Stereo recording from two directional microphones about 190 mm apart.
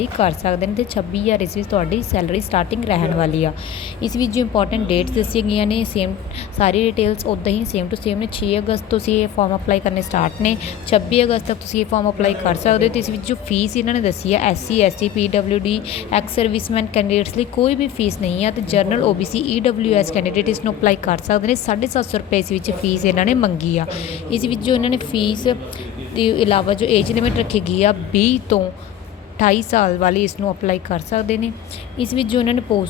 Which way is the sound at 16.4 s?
30° left (ahead or behind).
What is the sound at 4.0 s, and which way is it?
A woman's voice, 20° left (ahead or behind).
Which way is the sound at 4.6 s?
30° left (ahead or behind).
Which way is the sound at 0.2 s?
35° left (ahead or behind).